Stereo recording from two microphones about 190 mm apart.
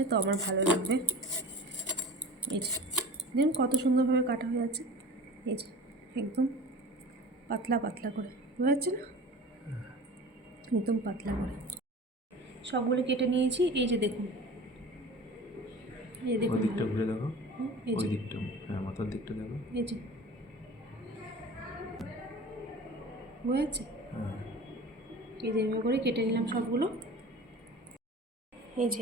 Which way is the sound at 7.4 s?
55° right (ahead or behind).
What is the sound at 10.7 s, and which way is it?
A woman's voice, 50° right (ahead or behind).